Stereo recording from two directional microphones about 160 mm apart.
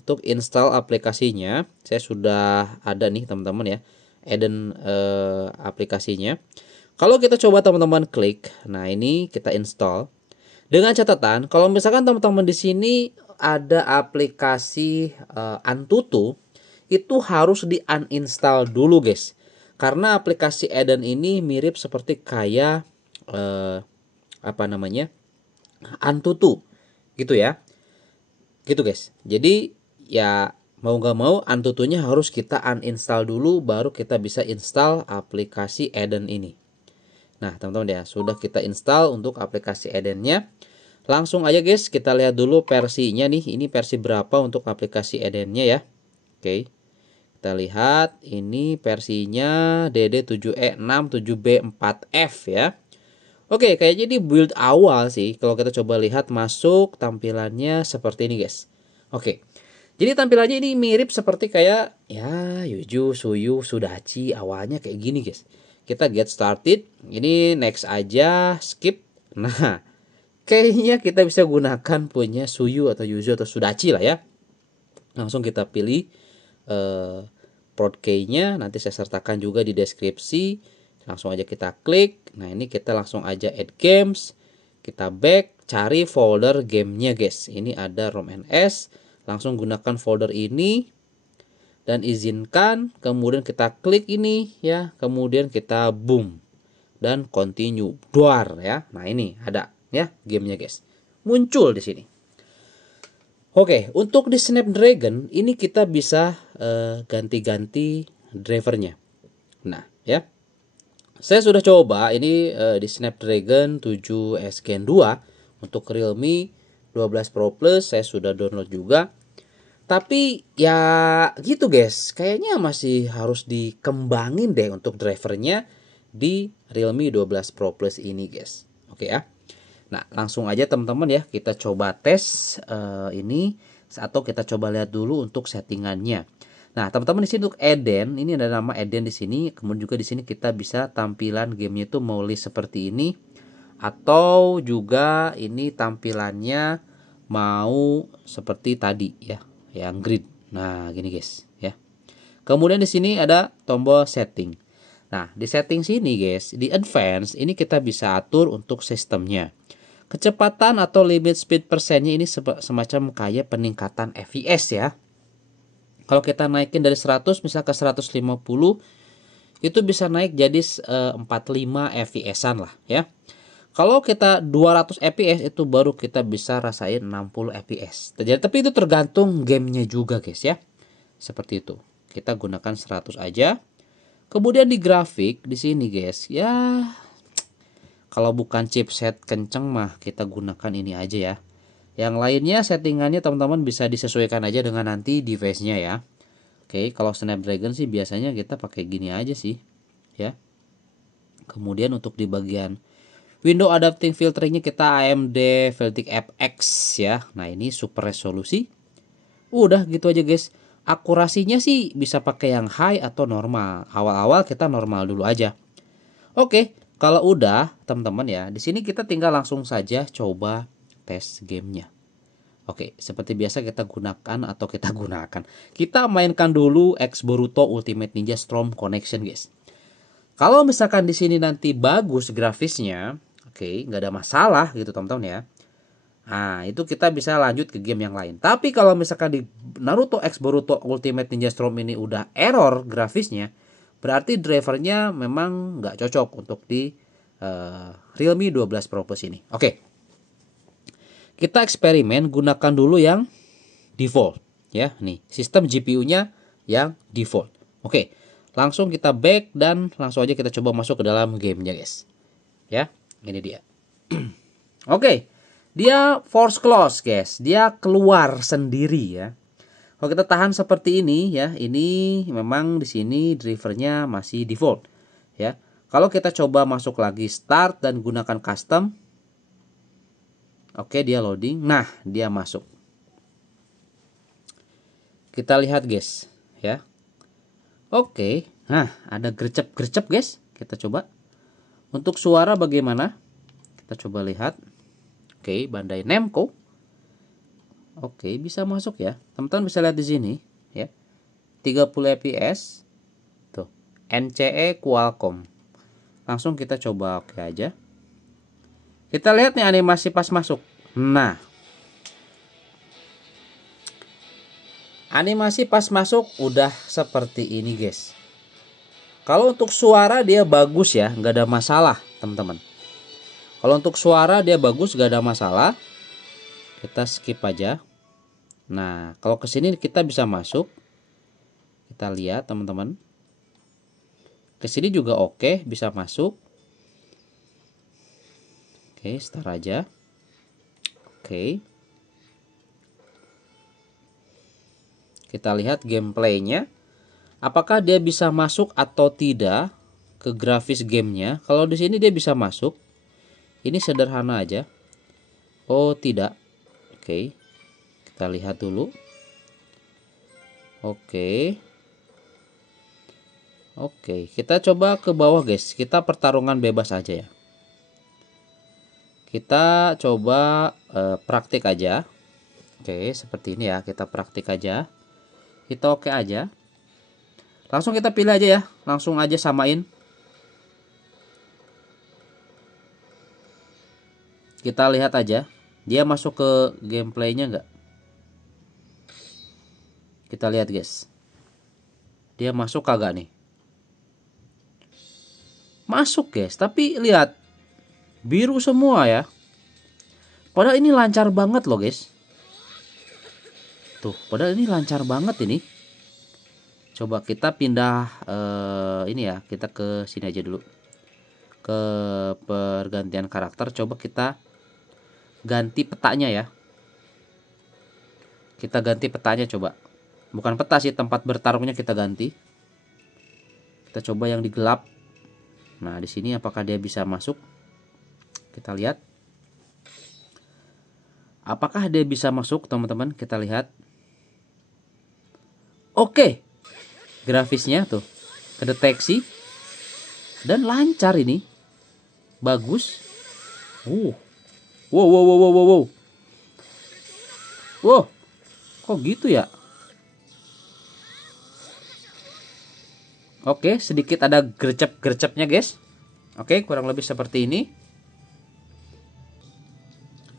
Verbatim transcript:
Untuk install aplikasinya saya sudah ada nih teman-teman ya, Eden eh, aplikasinya. Kalau kita coba teman-teman klik, nah ini kita install. Dengan catatan kalau misalkan teman-teman di sini ada aplikasi eh, Antutu, itu harus di uninstall dulu guys. Karena aplikasi Eden ini mirip seperti kayak eh, apa namanya Antutu gitu ya, gitu guys. Jadi ya mau gak mau Antutunya harus kita uninstall dulu, baru kita bisa install aplikasi Eden ini. Nah teman-teman ya, sudah kita install untuk aplikasi Edennya. Langsung aja guys kita lihat dulu versinya nih, ini versi berapa untuk aplikasi Edennya ya. Oke, kita lihat ini versinya D D tujuh E enam tujuh B empat F ya. Oke, kayaknya di build awal sih. Kalau kita coba lihat masuk tampilannya seperti ini guys. Oke, jadi tampilannya ini mirip seperti kayak ya Yuju, Suyu, Sudachi, awalnya kayak gini guys. Kita get started, ini next aja, skip. Nah, kayaknya kita bisa gunakan punya Suyu atau Yuzu atau Sudachi lah ya. Langsung kita pilih eh, port key-nya, nanti saya sertakan juga di deskripsi. Langsung aja kita klik. Nah, ini kita langsung aja add games. Kita back, cari folder gamenya guys. Ini ada ROM N S. Langsung gunakan folder ini dan izinkan, kemudian kita klik ini ya, kemudian kita boom dan continue duar ya. Nah ini ada ya gamenya guys, muncul di sini. Oke, untuk di Snapdragon ini kita bisa ganti-ganti uh, drivernya. Nah ya, saya sudah coba ini uh, di Snapdragon tujuh S Gen dua untuk Realme dua belas Pro Plus, saya sudah download juga. Tapi ya gitu guys, kayaknya masih harus dikembangin deh untuk drivernya di Realme dua belas Pro Plus ini guys. Oke ya. Nah langsung aja teman-teman ya, kita coba tes uh, ini atau kita coba lihat dulu untuk settingannya. Nah teman-teman di sini untuk Eden, ini ada nama Eden di sini. Kemudian juga di sini kita bisa tampilan gamenya itu mau list seperti ini, atau juga ini tampilannya mau seperti tadi ya, yang grid. Nah gini guys ya. Kemudian di sini ada tombol setting. Nah di setting sini guys, di advance ini kita bisa atur untuk sistemnya. Kecepatan atau limit speed persennya ini semacam kayak peningkatan F P S ya. Kalau kita naikin dari seratus misal ke seratus lima puluh, itu bisa naik jadi empat puluh lima F P S-an lah ya. Kalau kita dua ratus F P S itu baru kita bisa rasain enam puluh F P S. Jadi tapi itu tergantung gamenya juga guys ya. Seperti itu. Kita gunakan seratus aja. Kemudian di grafik di sini guys ya, kalau bukan chipset kenceng mah kita gunakan ini aja ya. Yang lainnya settingannya teman-teman bisa disesuaikan aja dengan nanti device-nya ya. Oke, kalau Snapdragon sih biasanya kita pakai gini aja sih ya. Kemudian untuk di bagian window adapting filtering-nya kita A M D Veltix F X ya. Nah, ini super resolusi. Udah gitu aja guys. Akurasinya sih bisa pakai yang high atau normal. Awal-awal kita normal dulu aja. Oke, kalau udah teman-teman ya, di sini kita tinggal langsung saja coba tes gamenya. Oke, seperti biasa kita gunakan atau kita gunakan. Kita mainkan dulu X Boruto Ultimate Ninja Storm Connection guys. Kalau misalkan di sini nanti bagus grafisnya, oke, nggak ada masalah gitu teman-teman ya. Nah, itu kita bisa lanjut ke game yang lain. Tapi kalau misalkan di Naruto X Boruto Ultimate Ninja Storm ini udah error grafisnya, berarti drivernya memang nggak cocok untuk di uh, Realme dua belas Pro Plus ini. Oke, kita eksperimen gunakan dulu yang default ya. Nih, sistem G P U-nya yang default. Oke, langsung kita back dan langsung aja kita coba masuk ke dalam gamenya guys. Ya, ini dia. Oke, dia force close guys, dia keluar sendiri ya. Kalau kita tahan seperti ini ya, ini memang di sini drivernya masih default ya. Kalau kita coba masuk lagi start dan gunakan custom, oke dia loading, nah dia masuk. Kita lihat guys ya. Oke, nah ada gercep-gercep guys. Kita coba. Untuk suara bagaimana? Kita coba lihat. Oke, Bandai Namco. Oke, bisa masuk ya. Teman-teman bisa lihat di sini ya. tiga puluh F P S. Tuh, N C E Qualcomm. Langsung kita coba oke aja. Kita lihat nih animasi pas masuk. Nah, animasi pas masuk udah seperti ini guys. Kalau untuk suara dia bagus ya, nggak ada masalah teman-teman. Kalau untuk suara dia bagus, nggak ada masalah. Kita skip aja. Nah, kalau ke sini kita bisa masuk. Kita lihat teman-teman. Ke sini juga oke, bisa masuk. Oke, start aja. Oke. Kita lihat gameplaynya. Apakah dia bisa masuk atau tidak ke grafis gamenya? Kalau di sini dia bisa masuk. Ini sederhana aja. Oh tidak. Oke. Kita lihat dulu. Oke. Oke. Kita coba ke bawah guys. Kita pertarungan bebas aja ya. Kita coba eh, praktik aja. Oke. Seperti ini ya. Kita praktik aja. Kita oke aja. Langsung kita pilih aja ya. Langsung aja samain. Kita lihat aja. Dia masuk ke gameplaynya nggak? Kita lihat guys. Dia masuk kagak nih? Masuk guys. Tapi lihat. Biru semua ya. Padahal ini lancar banget loh guys. Tuh. Padahal ini lancar banget ini. Coba kita pindah uh, ini ya, kita ke sini aja dulu. Ke pergantian karakter, coba kita ganti petanya ya. Kita ganti petanya coba. Bukan peta sih, tempat bertarungnya kita ganti. Kita coba yang di gelap. Nah, di sini apakah dia bisa masuk? Kita lihat. Apakah dia bisa masuk, teman-teman? Kita lihat. Oke. Grafisnya tuh kedeteksi dan lancar ini, bagus. Uh, wow, wow, wow, wow, wow, wow, kok gitu ya? Oke, sedikit ada gercep-gercepnya guys. Oke, kurang lebih seperti ini.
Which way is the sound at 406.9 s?
Centre (ahead or behind).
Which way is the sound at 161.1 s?
45° left (ahead or behind).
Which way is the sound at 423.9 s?
15° left (ahead or behind).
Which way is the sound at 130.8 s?
35° left (ahead or behind).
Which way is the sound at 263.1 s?
10° right (ahead or behind).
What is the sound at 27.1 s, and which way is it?
Speech, 5° left (ahead or behind).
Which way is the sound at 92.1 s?
40° left (ahead or behind).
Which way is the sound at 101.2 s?
10° left (ahead or behind).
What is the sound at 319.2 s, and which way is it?
Speech, 15° left (ahead or behind).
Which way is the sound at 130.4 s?
15° left (ahead or behind).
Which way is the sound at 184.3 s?
40° left (ahead or behind).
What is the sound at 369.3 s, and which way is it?
Speech, 40° left (ahead or behind).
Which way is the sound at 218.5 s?
15° left (ahead or behind).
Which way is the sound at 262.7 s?
10° left (ahead or behind).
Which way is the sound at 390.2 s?
20° left (ahead or behind).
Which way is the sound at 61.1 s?
15° left (ahead or behind).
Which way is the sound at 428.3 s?
20° left (ahead or behind).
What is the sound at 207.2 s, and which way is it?
Speech, 40° left (ahead or behind).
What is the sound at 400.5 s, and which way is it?
Speech, centre (ahead or behind).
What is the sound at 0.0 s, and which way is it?
Speech, 40° left (ahead or behind).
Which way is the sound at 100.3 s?
30° left (ahead or behind).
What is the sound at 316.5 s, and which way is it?
Speech, 20° left (ahead or behind).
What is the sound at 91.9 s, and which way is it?
Speech, 35° left (ahead or behind).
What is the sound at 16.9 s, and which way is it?
Speech, 5° left (ahead or behind).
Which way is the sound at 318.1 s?
30° left (ahead or behind).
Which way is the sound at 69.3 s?
35° left (ahead or behind).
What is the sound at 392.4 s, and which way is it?
Speech, centre (ahead or behind).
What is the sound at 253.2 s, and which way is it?
Speech, 50° left (ahead or behind).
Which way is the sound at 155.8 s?
30° left (ahead or behind).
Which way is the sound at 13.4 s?
15° left (ahead or behind).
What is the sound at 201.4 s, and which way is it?
Speech, 40° left (ahead or behind).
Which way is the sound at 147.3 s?
35° left (ahead or behind).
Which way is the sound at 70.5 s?
20° left (ahead or behind).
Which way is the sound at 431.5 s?
10° left (ahead or behind).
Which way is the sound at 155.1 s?
10° left (ahead or behind).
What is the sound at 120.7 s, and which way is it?
Speech, 20° left (ahead or behind).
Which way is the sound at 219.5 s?
25° left (ahead or behind).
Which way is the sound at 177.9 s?
30° left (ahead or behind).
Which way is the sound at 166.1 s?
40° left (ahead or behind).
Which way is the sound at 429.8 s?
10° left (ahead or behind).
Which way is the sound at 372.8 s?
25° left (ahead or behind).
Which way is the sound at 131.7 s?
10° left (ahead or behind).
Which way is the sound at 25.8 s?
30° left (ahead or behind).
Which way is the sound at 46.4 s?
40° left (ahead or behind).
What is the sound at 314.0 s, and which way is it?
Music, 30° left (ahead or behind).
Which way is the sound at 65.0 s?
35° left (ahead or behind).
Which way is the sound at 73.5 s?
35° left (ahead or behind).